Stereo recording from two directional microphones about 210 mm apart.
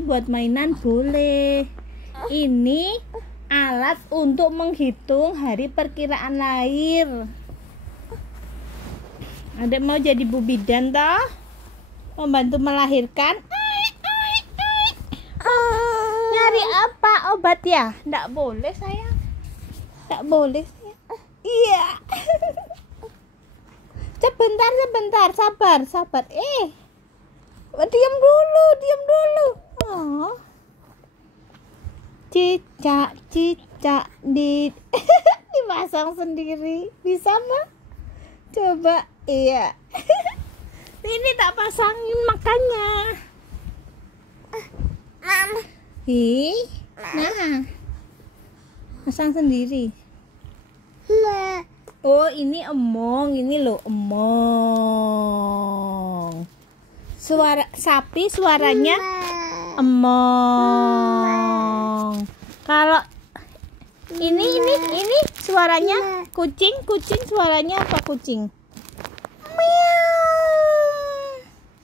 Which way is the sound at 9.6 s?
40° left (ahead or behind).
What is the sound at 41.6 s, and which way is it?
Speech, 20° left (ahead or behind).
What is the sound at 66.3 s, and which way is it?
A child's voice, 20° left (ahead or behind).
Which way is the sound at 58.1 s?
25° left (ahead or behind).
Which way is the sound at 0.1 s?
40° left (ahead or behind).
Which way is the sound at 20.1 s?
30° left (ahead or behind).